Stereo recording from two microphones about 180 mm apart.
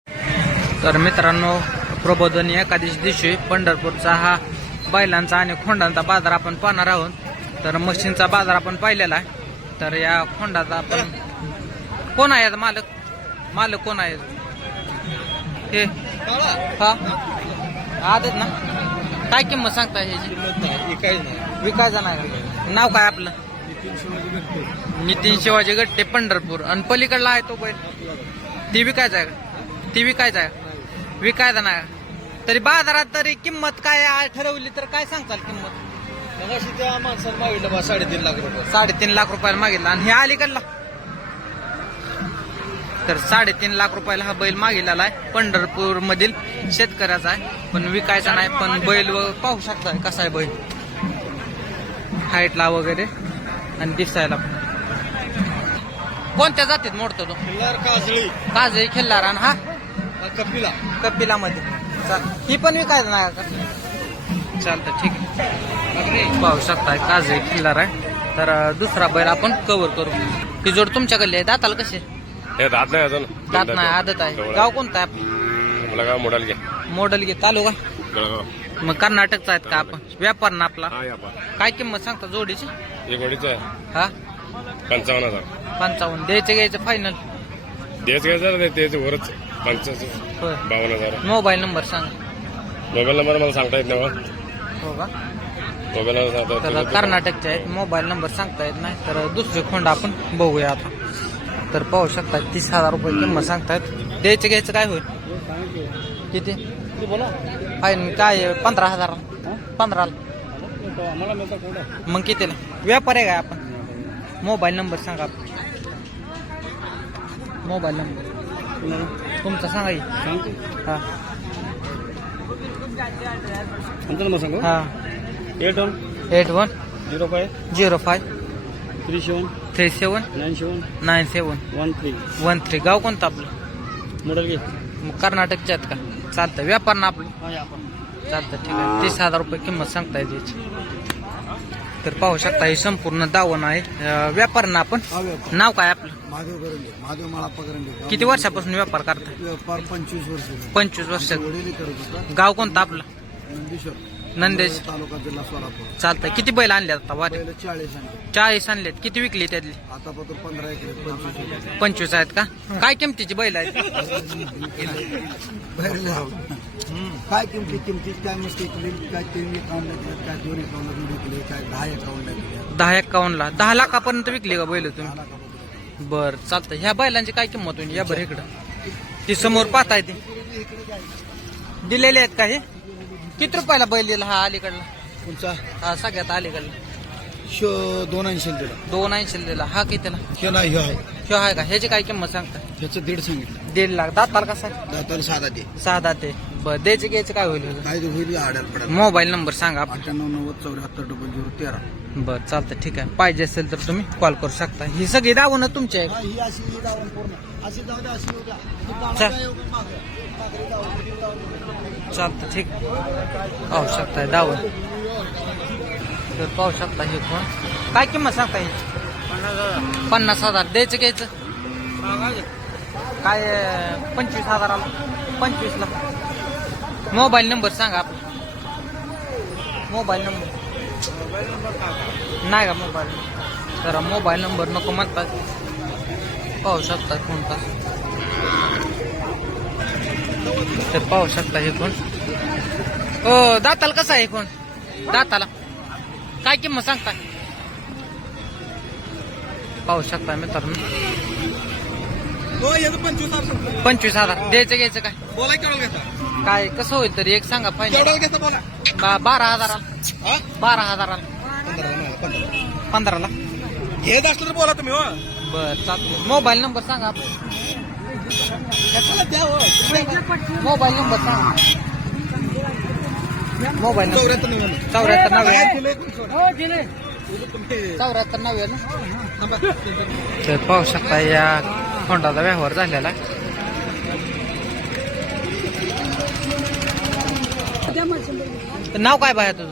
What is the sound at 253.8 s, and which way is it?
Speech, 10° left (ahead or behind).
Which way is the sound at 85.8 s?
5° left (ahead or behind).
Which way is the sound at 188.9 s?
Centre (ahead or behind).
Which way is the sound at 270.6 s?
20° right (ahead or behind).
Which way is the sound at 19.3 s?
5° left (ahead or behind).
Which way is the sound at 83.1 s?
35° left (ahead or behind).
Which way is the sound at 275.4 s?
50° right (ahead or behind).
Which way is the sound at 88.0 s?
55° left (ahead or behind).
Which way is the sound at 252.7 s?
50° left (ahead or behind).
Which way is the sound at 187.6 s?
35° left (ahead or behind).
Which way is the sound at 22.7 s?
20° left (ahead or behind).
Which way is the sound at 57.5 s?
55° left (ahead or behind).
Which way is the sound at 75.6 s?
55° left (ahead or behind).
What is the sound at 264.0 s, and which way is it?
A man's voice, 50° left (ahead or behind).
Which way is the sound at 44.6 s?
5° left (ahead or behind).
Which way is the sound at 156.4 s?
Centre (ahead or behind).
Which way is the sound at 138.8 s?
5° left (ahead or behind).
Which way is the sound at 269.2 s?
40° right (ahead or behind).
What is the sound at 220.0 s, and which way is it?
Speech, 5° left (ahead or behind).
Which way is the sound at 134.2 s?
50° right (ahead or behind).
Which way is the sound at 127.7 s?
15° left (ahead or behind).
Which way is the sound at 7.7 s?
5° left (ahead or behind).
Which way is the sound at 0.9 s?
5° right (ahead or behind).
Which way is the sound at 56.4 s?
Centre (ahead or behind).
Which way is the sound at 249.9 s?
5° left (ahead or behind).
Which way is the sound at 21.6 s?
15° left (ahead or behind).